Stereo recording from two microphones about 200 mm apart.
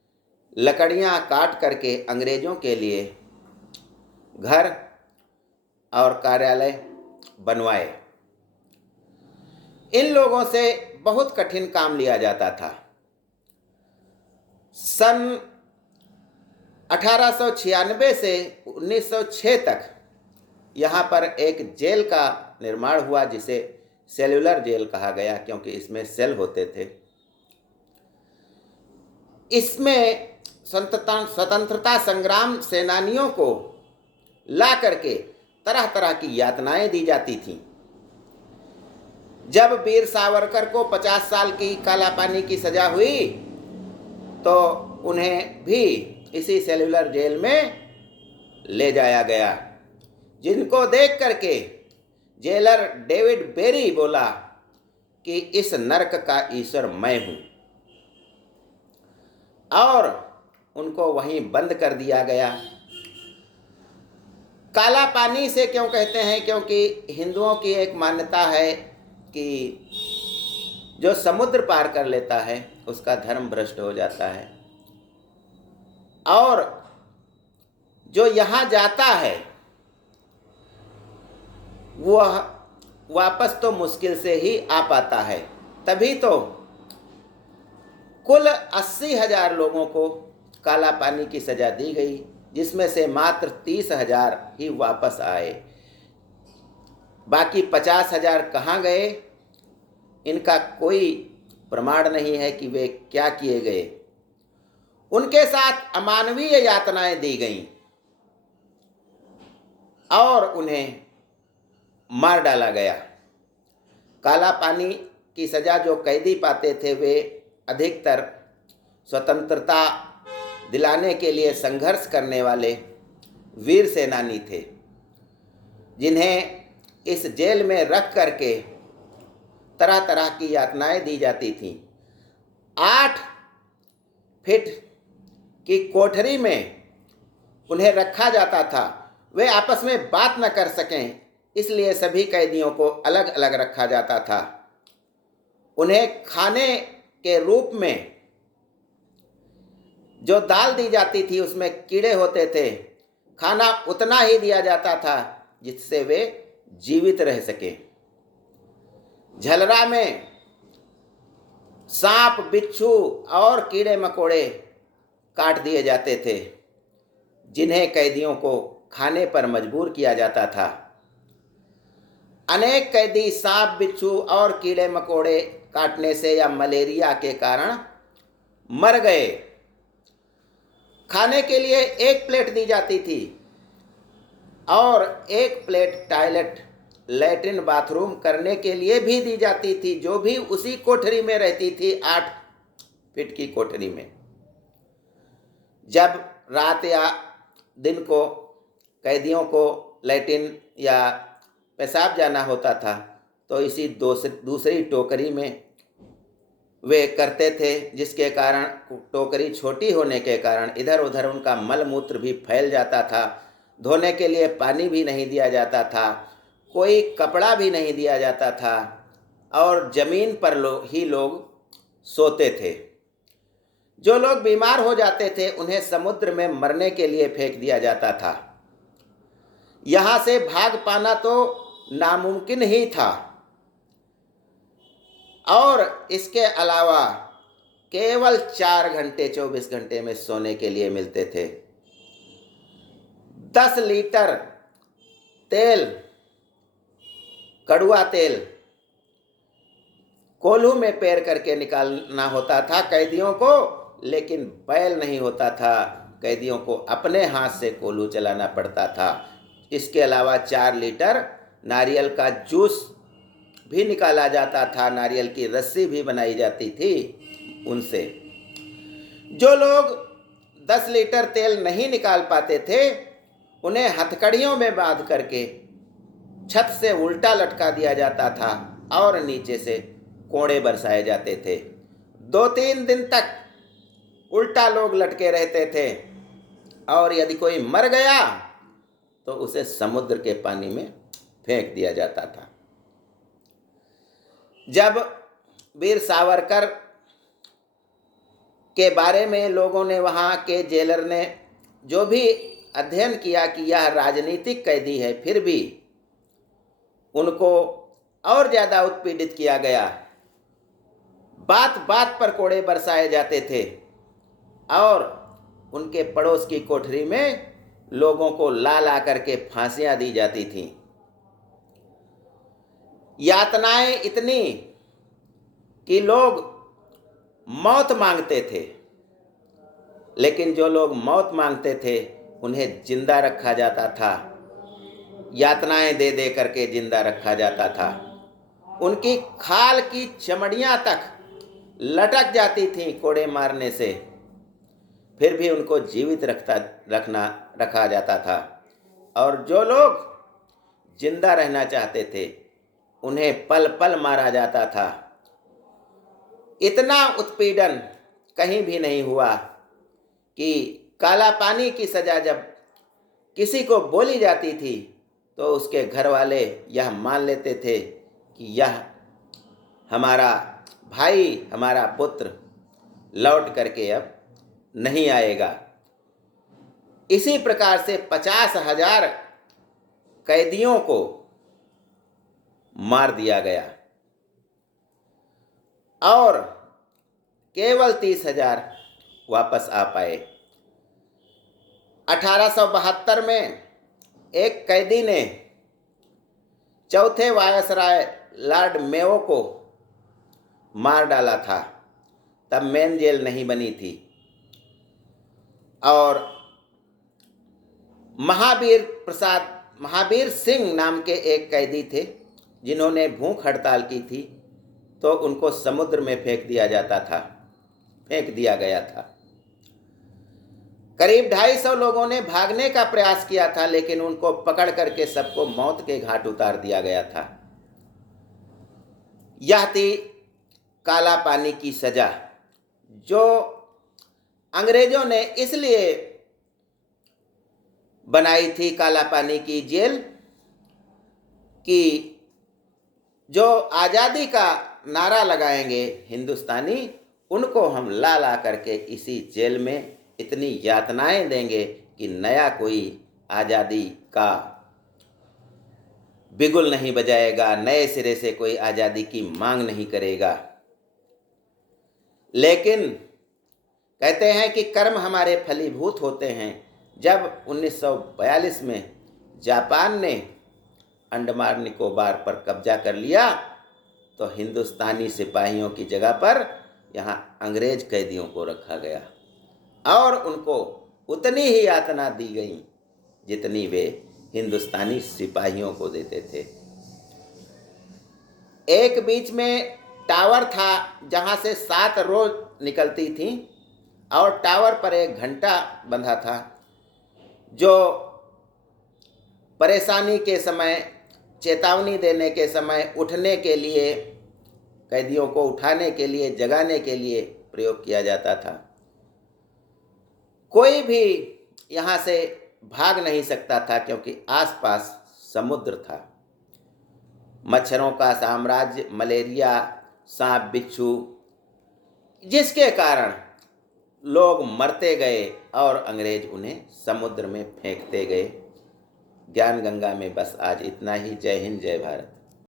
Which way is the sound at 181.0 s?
25° right (ahead or behind).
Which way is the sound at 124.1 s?
Centre (ahead or behind).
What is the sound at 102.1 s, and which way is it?
Speech, centre (ahead or behind).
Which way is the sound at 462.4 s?
Centre (ahead or behind).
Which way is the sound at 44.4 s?
30° right (ahead or behind).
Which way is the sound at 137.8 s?
Centre (ahead or behind).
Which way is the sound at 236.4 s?
25° right (ahead or behind).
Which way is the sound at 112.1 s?
30° right (ahead or behind).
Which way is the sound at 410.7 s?
25° right (ahead or behind).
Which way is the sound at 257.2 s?
25° right (ahead or behind).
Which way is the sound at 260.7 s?
Centre (ahead or behind).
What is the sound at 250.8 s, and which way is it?
Speech, centre (ahead or behind).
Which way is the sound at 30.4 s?
25° right (ahead or behind).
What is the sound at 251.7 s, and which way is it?
Speech, 25° right (ahead or behind).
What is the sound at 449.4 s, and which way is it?
A man's voice, centre (ahead or behind).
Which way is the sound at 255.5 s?
25° right (ahead or behind).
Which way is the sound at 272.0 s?
25° right (ahead or behind).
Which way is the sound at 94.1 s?
25° right (ahead or behind).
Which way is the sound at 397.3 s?
25° right (ahead or behind).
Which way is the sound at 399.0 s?
25° right (ahead or behind).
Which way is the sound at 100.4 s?
25° right (ahead or behind).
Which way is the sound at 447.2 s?
30° right (ahead or behind).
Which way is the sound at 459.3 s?
Centre (ahead or behind).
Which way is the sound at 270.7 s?
Centre (ahead or behind).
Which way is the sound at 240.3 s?
Centre (ahead or behind).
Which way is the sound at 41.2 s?
Centre (ahead or behind).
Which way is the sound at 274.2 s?
25° right (ahead or behind).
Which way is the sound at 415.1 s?
25° right (ahead or behind).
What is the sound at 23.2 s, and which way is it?
Speech, 25° right (ahead or behind).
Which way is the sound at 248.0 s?
Centre (ahead or behind).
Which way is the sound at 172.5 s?
Centre (ahead or behind).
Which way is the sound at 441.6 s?
Centre (ahead or behind).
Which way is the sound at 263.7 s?
Centre (ahead or behind).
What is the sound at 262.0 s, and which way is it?
Speech, 30° right (ahead or behind).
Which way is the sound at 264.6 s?
25° right (ahead or behind).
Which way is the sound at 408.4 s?
Centre (ahead or behind).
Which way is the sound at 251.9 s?
5° right (ahead or behind).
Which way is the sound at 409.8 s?
Centre (ahead or behind).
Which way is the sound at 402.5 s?
Centre (ahead or behind).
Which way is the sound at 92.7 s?
Centre (ahead or behind).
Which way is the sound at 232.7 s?
25° right (ahead or behind).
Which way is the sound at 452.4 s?
25° right (ahead or behind).